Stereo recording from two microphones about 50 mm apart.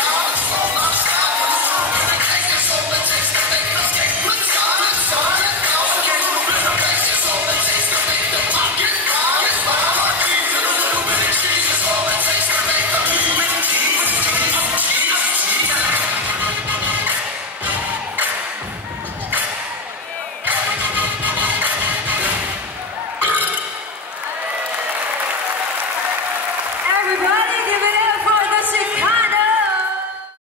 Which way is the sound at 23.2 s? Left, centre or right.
Right.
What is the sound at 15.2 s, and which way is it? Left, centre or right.
Music, right.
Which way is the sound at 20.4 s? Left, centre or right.
Right.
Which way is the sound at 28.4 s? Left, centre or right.
Right.